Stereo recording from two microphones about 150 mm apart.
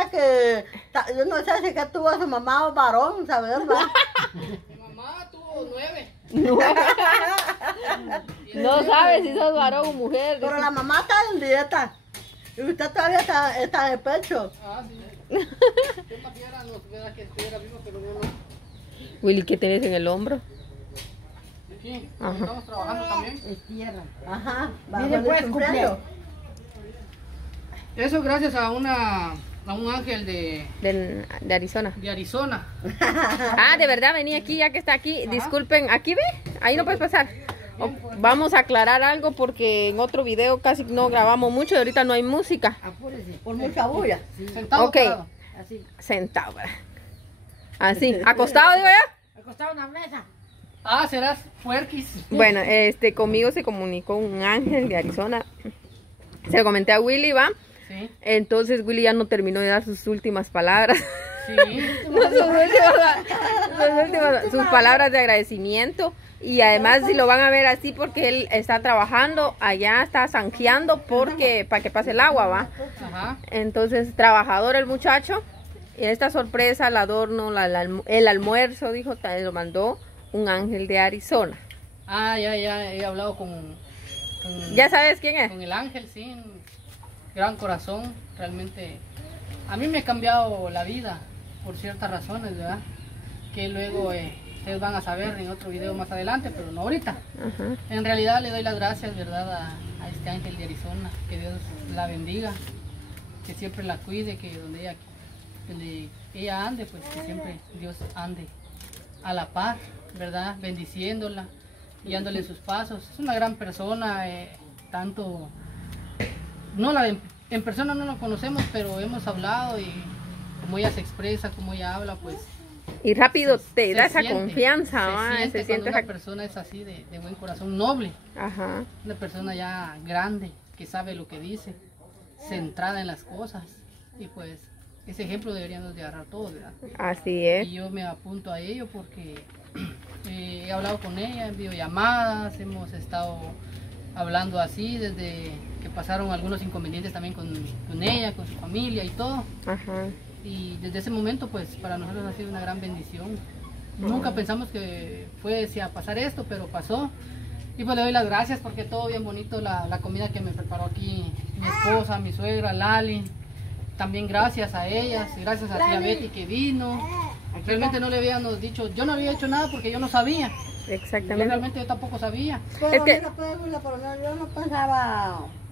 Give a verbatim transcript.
Que yo no sé si que tuvo su mamá o varón, ¿sabes? Mi mamá tuvo nueve. No sabe si sos varón o mujer. Pero la mamá está en dieta. Y usted todavía está, está en el pecho. Ah, sí. Yo más bien no tuviera que estuviera vivo, pero yo no. Willy, ¿qué tenés en el hombro? Aquí, estamos trabajando también. Es tierra. Ajá. Mire pues, cumpleaños. Eso gracias a una... a un ángel de... de... de Arizona. De Arizona. Ah, de verdad, vení aquí, ya que está aquí. Ajá. Disculpen, ¿aquí ve? Ahí no puedes pasar. O, vamos a aclarar algo porque en otro video casi no grabamos mucho y ahorita no hay música. Apúrese. Por mucha bulla. Sí. Sentado. Ok. Parado. Así. Sentado. Así. ¿Acostado, digo yo? Acostado en una mesa. Ah, serás puerquis. Bueno, este, conmigo se comunicó un ángel de Arizona. Se lo comenté a Willy, ¿va? Sí. Entonces Willy ya no terminó de dar sus últimas palabras. Sí. no, sus, últimas, sus, últimas, sus palabras de agradecimiento. Y además si lo van a ver así porque él está trabajando, allá está zanjeando porque para que pase el agua, ¿va? Ajá. Entonces trabajador el muchacho. Y esta sorpresa, el adorno, la, la, el almuerzo, dijo, lo mandó un ángel de Arizona. Ah, ya, ya, he hablado con, con... ¿Ya sabes quién es? Con el ángel, sí. Gran corazón, realmente. A mí me ha cambiado la vida por ciertas razones, ¿verdad? Que luego eh, ustedes van a saber en otro video más adelante, pero no ahorita. Uh-huh. En realidad le doy las gracias, ¿verdad? A, a este ángel de Arizona. Que Dios la bendiga, que siempre la cuide, que donde ella, donde ella ande, pues que siempre Dios ande a la par, ¿verdad? Bendiciéndola, guiándole sus pasos. Es una gran persona, eh, tanto... No la en persona no lo conocemos, pero hemos hablado y como ella se expresa, como ella habla, pues... Y rápido se, te se da esa siente, confianza, se, ¿no? siente se siente una esa... persona es así, de, de buen corazón, noble. Ajá. Una persona ya grande, que sabe lo que dice, centrada en las cosas. Y pues, ese ejemplo deberíamos de agarrar todos, ¿verdad? Así es. Y yo me apunto a ello porque eh, he hablado con ella en videollamadas, hemos estado hablando así desde... que pasaron algunos inconvenientes también con, con ella, con su familia y todo. Ajá. Y desde ese momento, pues, para nosotros ha sido una gran bendición. Ajá. Nunca pensamos que fuese a pasar esto, pero pasó. Y pues le doy las gracias porque todo bien bonito, la, la comida que me preparó aquí mi esposa, mi suegra, Lali. También gracias a ellas, gracias a tía Betty que vino. Realmente no le habíamos dicho, yo no había hecho nada porque yo no sabía. Exactamente. Yo realmente yo tampoco sabía. Pero es que... yo no pensaba...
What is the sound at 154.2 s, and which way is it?
A woman's voice, 10° right (ahead or behind).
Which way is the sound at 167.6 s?
85° right.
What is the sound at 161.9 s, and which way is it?
A woman's voice, 15° right (ahead or behind).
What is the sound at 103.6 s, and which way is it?
Speech, 10° right (ahead or behind).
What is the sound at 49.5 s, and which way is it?
A woman's voice, 90° left.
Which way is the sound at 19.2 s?
40° left (ahead or behind).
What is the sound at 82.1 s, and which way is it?
Speech, 10° right (ahead or behind).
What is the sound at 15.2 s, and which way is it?
A woman's voice, 35° left (ahead or behind).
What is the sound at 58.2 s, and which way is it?
Speech, 10° left (ahead or behind).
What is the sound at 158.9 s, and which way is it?
A man's voice, 20° right (ahead or behind).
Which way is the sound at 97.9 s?
10° right (ahead or behind).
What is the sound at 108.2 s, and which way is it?
Speech, 10° right (ahead or behind).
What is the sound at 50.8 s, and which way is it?
A woman's voice, 5° right (ahead or behind).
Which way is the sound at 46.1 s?
20° left (ahead or behind).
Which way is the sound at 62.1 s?
30° left (ahead or behind).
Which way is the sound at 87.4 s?
5° right (ahead or behind).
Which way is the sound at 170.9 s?
15° left (ahead or behind).